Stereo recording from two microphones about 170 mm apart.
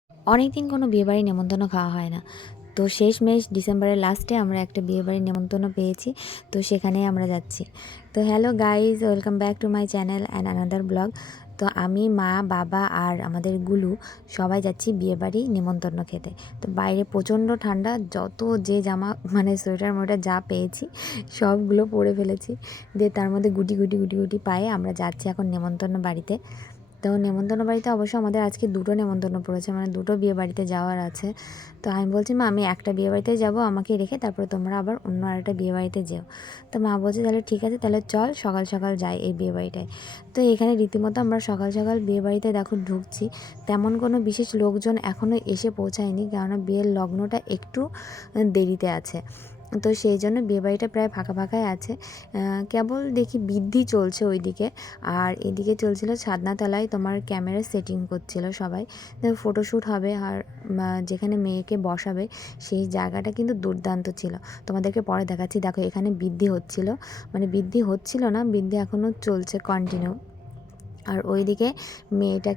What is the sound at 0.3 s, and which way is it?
A woman's voice, 30° left (ahead or behind).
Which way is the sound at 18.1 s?
25° left (ahead or behind).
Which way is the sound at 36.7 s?
25° left (ahead or behind).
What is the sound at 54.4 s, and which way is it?
Speech, 25° left (ahead or behind).